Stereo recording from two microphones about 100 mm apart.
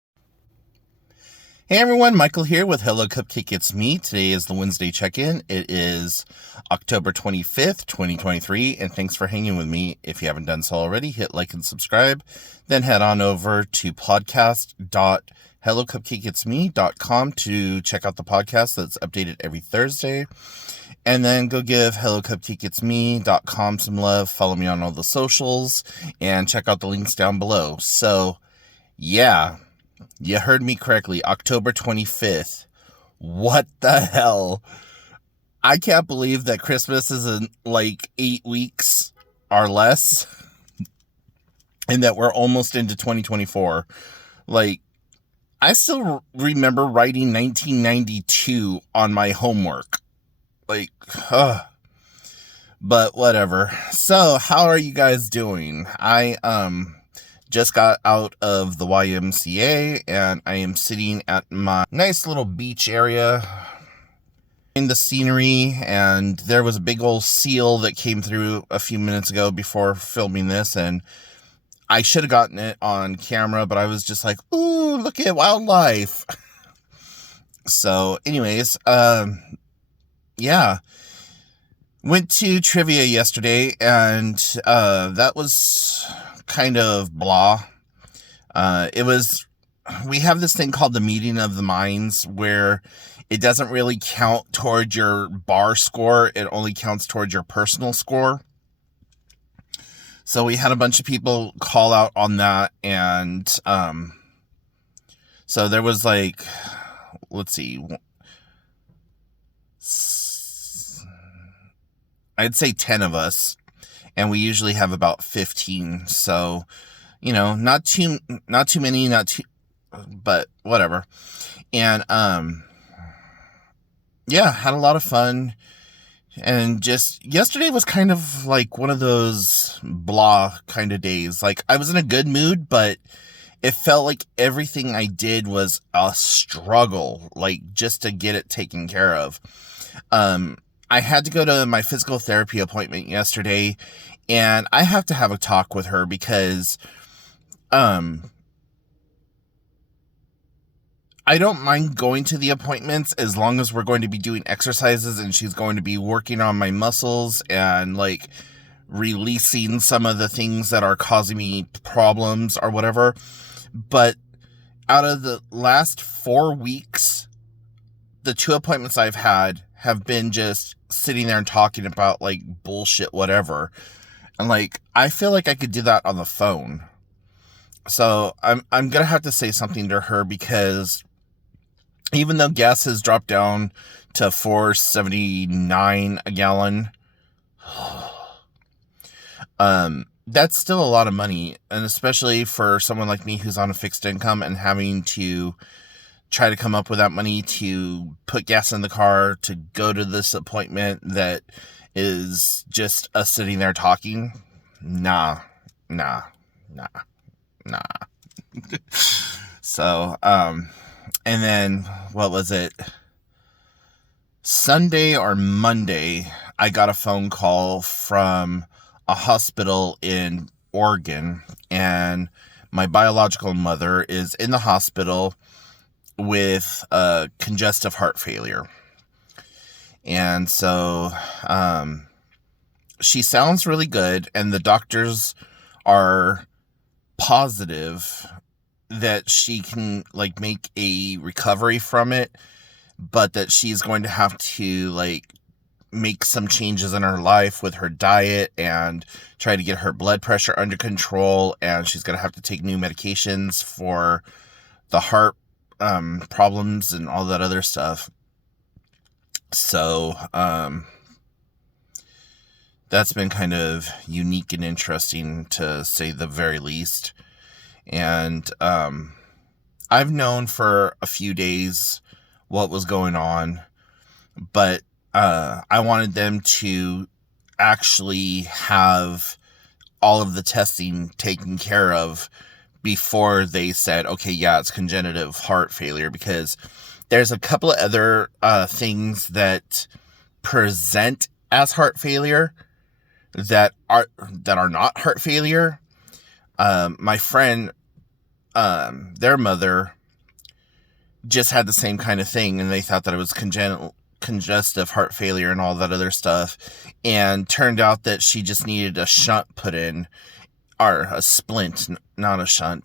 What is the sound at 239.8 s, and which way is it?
Speech, 30° right (ahead or behind).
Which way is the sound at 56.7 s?
30° right (ahead or behind).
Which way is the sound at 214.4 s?
20° right (ahead or behind).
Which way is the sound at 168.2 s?
15° right (ahead or behind).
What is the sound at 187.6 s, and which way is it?
Sigh, 15° right (ahead or behind).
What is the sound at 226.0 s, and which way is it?
Speech, 20° right (ahead or behind).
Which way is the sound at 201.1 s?
15° right (ahead or behind).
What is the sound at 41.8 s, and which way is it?
Speech, 20° right (ahead or behind).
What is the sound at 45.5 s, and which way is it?
Speech, 15° right (ahead or behind).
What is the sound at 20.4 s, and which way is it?
Speech, 30° right (ahead or behind).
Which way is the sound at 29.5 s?
30° right (ahead or behind).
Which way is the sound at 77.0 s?
25° right (ahead or behind).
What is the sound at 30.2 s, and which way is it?
Speech, 15° right (ahead or behind).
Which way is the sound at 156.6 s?
15° right (ahead or behind).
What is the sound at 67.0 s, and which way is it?
Speech, 15° right (ahead or behind).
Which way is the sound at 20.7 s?
15° right (ahead or behind).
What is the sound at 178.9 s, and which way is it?
Speech, 20° right (ahead or behind).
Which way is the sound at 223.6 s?
15° right (ahead or behind).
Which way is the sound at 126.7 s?
15° right (ahead or behind).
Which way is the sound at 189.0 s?
15° right (ahead or behind).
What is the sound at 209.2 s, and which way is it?
Speech, 20° right (ahead or behind).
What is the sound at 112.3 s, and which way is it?
Speech, 15° right (ahead or behind).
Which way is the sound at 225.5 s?
30° right (ahead or behind).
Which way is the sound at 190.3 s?
15° right (ahead or behind).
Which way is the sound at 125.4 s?
20° right (ahead or behind).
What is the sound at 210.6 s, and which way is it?
Speech, 25° right (ahead or behind).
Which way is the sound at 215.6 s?
20° right (ahead or behind).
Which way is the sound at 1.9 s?
20° right (ahead or behind).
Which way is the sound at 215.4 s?
30° right (ahead or behind).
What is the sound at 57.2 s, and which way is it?
Speech, 15° right (ahead or behind).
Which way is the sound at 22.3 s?
15° right (ahead or behind).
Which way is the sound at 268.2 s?
15° right (ahead or behind).